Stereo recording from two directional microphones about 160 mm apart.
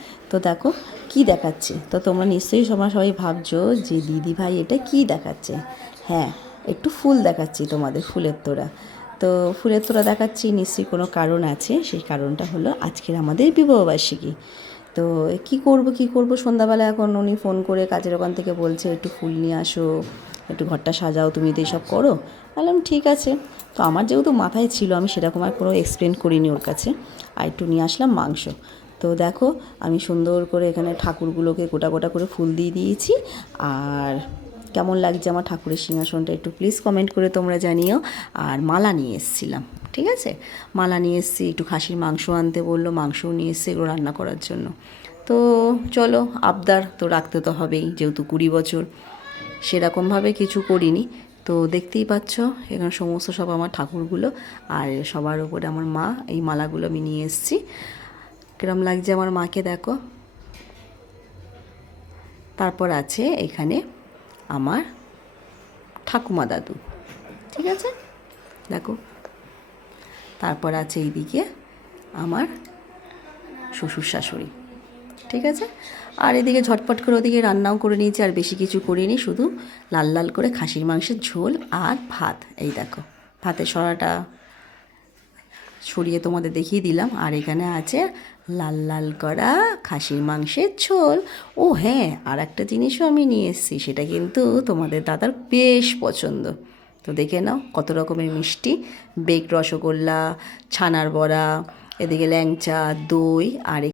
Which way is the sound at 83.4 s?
25° left (ahead or behind).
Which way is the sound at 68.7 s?
20° left (ahead or behind).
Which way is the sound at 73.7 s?
20° left (ahead or behind).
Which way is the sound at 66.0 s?
25° left (ahead or behind).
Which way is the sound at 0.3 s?
30° left (ahead or behind).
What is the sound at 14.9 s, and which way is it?
A woman's voice, 20° left (ahead or behind).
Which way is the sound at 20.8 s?
35° left (ahead or behind).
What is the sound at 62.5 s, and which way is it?
A woman's voice, 25° left (ahead or behind).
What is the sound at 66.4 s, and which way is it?
A woman's voice, 25° left (ahead or behind).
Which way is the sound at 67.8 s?
25° left (ahead or behind).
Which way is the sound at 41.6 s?
25° left (ahead or behind).